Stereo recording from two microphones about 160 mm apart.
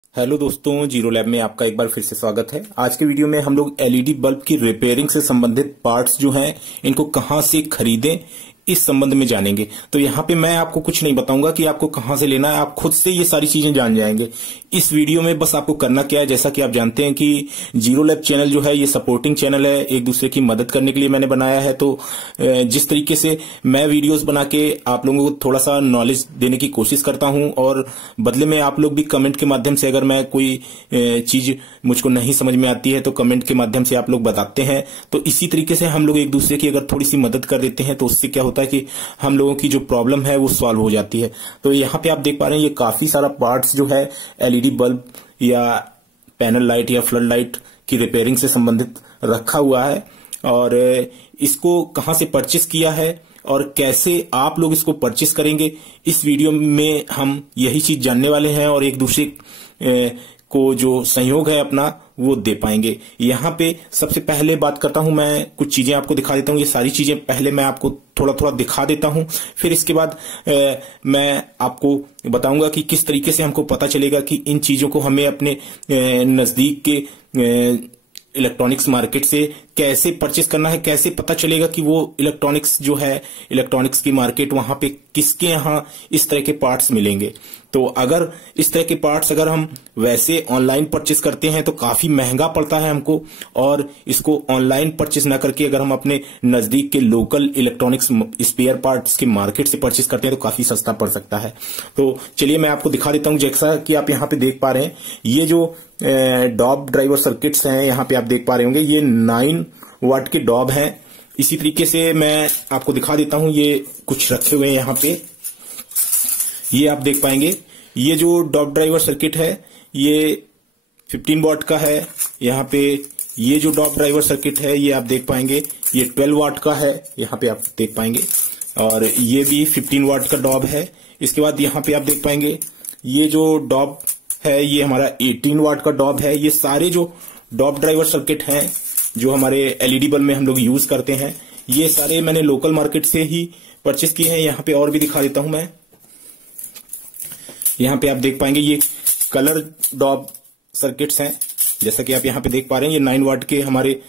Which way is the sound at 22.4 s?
35° right (ahead or behind).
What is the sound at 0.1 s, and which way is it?
Speech, 35° right (ahead or behind).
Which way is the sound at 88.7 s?
40° right (ahead or behind).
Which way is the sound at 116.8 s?
45° right (ahead or behind).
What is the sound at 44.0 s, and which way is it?
Speech, 25° right (ahead or behind).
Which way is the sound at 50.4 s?
45° right (ahead or behind).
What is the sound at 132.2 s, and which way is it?
A man's voice, 35° right (ahead or behind).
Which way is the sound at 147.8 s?
45° right (ahead or behind).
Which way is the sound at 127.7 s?
40° right (ahead or behind).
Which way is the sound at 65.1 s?
40° right (ahead or behind).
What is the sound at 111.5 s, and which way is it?
Speech, 45° right (ahead or behind).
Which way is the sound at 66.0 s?
45° right (ahead or behind).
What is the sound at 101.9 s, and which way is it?
Speech, 45° right (ahead or behind).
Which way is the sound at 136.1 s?
45° right (ahead or behind).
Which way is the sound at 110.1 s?
20° right (ahead or behind).